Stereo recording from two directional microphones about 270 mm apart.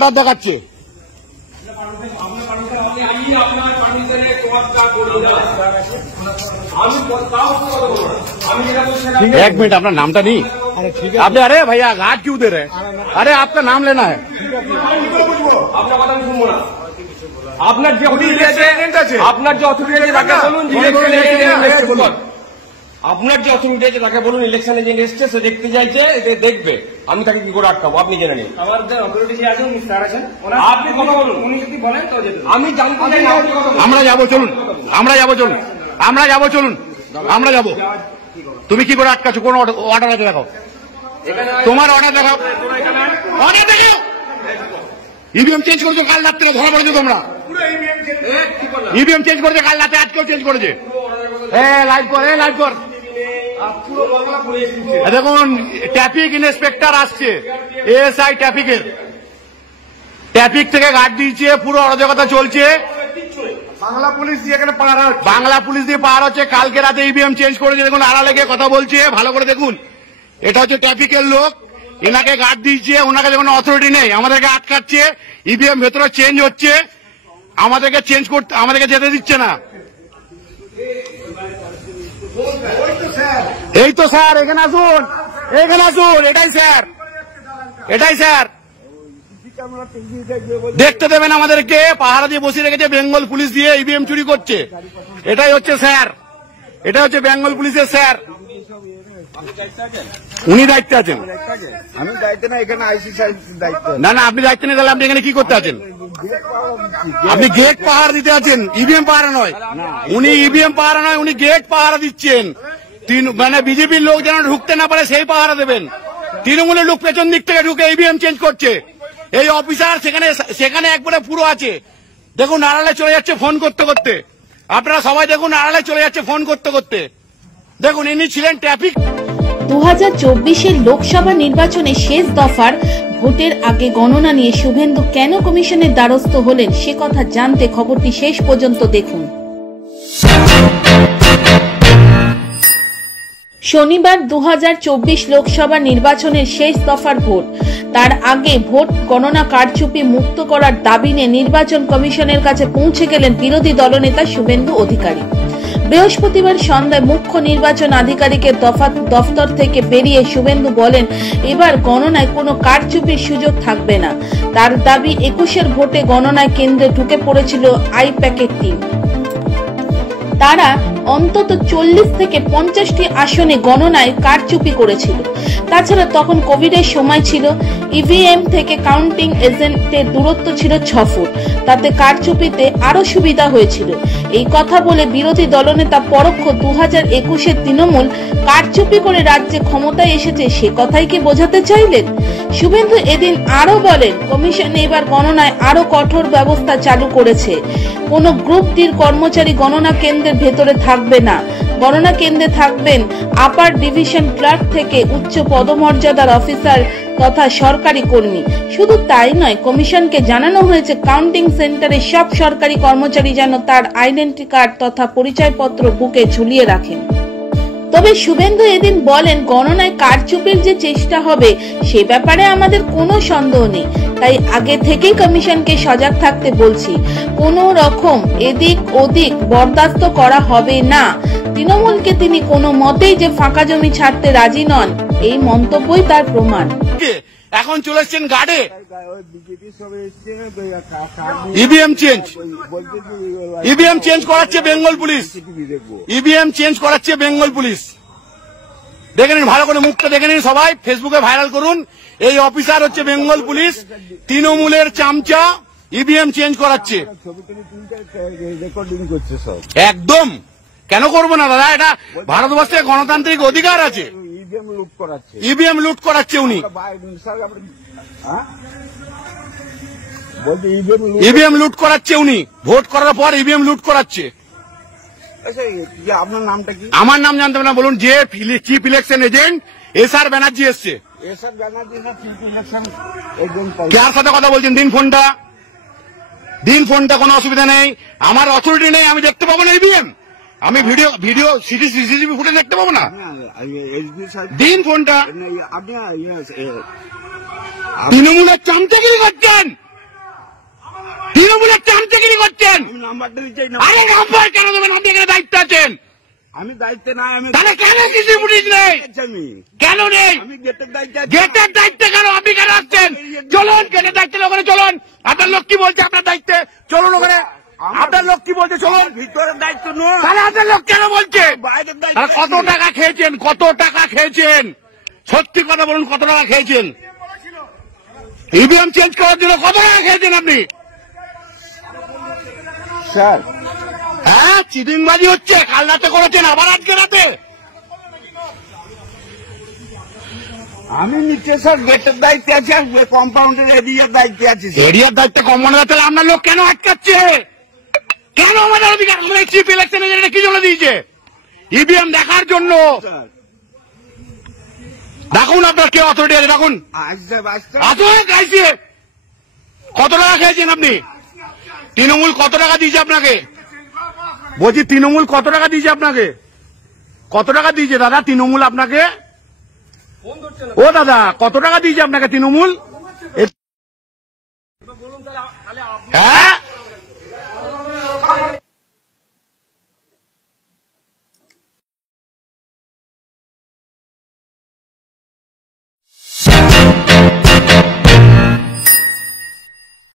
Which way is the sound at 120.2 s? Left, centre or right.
Centre.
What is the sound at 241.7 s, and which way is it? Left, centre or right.
Music, centre.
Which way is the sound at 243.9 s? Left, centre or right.
Centre.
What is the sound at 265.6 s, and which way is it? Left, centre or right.
A man's voice, centre.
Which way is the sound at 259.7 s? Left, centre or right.
Centre.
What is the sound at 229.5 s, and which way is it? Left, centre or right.
Music, centre.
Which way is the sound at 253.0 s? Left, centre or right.
Centre.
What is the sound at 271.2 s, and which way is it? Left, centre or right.
A man's voice, centre.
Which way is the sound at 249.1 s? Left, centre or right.
Centre.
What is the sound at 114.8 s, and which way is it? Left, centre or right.
A man's voice, centre.